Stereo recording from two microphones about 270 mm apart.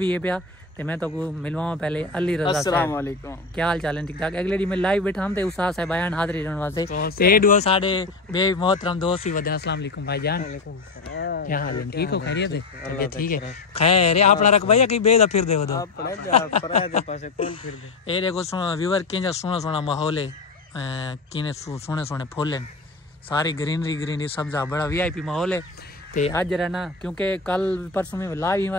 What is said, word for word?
भी है पिया तो मैं तो मिलवाऊँ पहले अली रज़ा अस्सलाम वालेकुम क्या हाल चाल है ठीक ठाक अगले डी में लाइव बैठा हम उस्ताद साहब आया हाजिरी रहने वास्ते ए दो साडे बे मोहतरम दोस्त भी वदन अस्सलाम वालेकुम भाईजान क्या हाल है ठीक हो खैरियत है ठीक है खैर अपना रख भैया कहीं बेदा फिर दे दो ए देखो व्यूअर केंजा सोना सोना माहौल है किने सोने सोने फुल हैं सारी ग्रीनरी ग्रीनरी सब्जा बड़ा वी आई पी माहौल है ते अज रहना क्योंकि कल परसों में लाइव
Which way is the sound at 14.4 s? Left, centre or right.
Left.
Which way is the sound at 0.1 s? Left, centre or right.
Centre.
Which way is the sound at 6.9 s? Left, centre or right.
Left.